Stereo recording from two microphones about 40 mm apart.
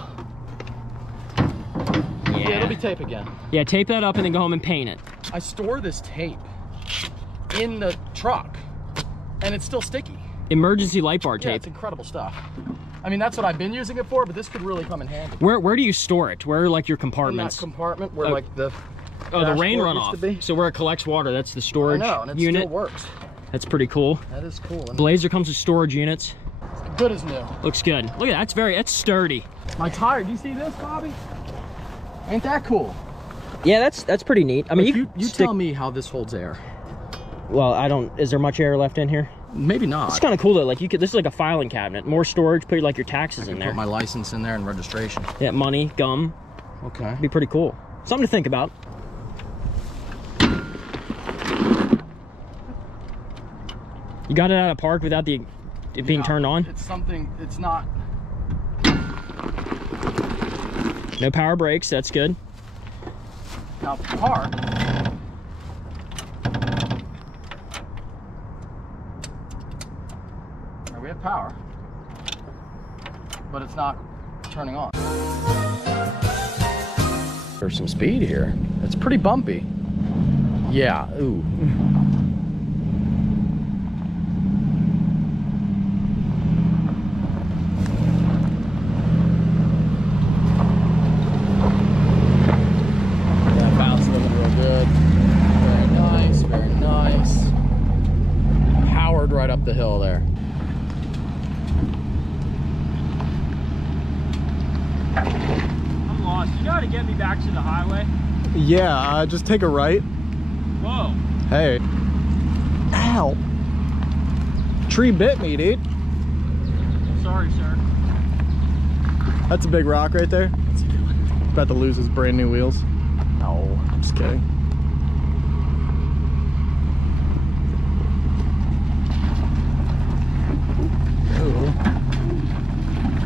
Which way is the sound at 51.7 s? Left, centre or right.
Right.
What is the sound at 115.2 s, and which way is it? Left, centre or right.
Speech, left.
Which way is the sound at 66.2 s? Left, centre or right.
Centre.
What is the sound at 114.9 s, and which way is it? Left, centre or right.
Speech, left.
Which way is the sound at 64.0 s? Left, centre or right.
Right.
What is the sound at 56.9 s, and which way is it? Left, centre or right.
Speech, right.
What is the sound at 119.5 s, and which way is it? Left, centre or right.
Speech, left.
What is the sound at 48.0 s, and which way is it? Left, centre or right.
Speech, left.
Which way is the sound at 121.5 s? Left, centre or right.
Left.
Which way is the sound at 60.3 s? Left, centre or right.
Right.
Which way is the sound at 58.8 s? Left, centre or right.
Right.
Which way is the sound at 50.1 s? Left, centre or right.
Centre.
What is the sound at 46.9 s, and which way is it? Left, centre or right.
Speech, centre.